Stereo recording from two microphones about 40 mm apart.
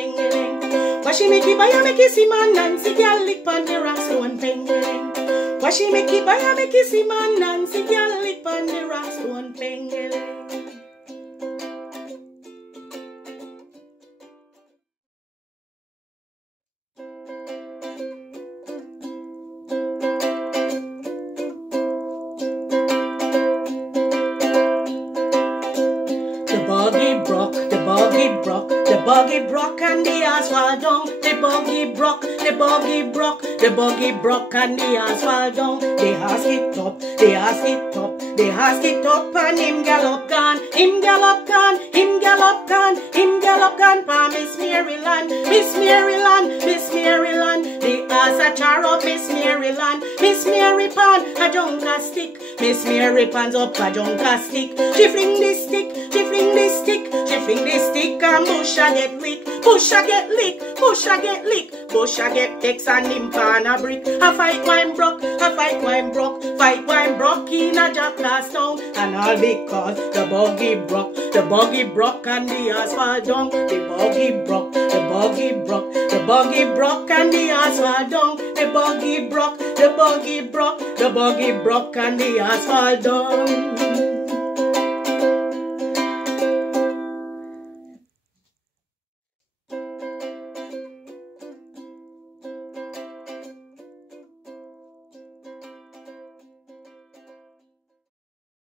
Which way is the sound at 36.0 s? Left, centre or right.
Centre.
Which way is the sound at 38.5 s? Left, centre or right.
Left.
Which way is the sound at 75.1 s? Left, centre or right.
Left.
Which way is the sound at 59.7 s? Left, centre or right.
Left.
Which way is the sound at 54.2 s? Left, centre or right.
Left.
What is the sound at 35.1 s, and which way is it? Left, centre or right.
Music, left.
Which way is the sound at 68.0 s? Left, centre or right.
Left.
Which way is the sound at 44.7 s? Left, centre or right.
Left.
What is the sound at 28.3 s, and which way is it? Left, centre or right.
Music, centre.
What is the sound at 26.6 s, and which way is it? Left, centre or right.
Music, left.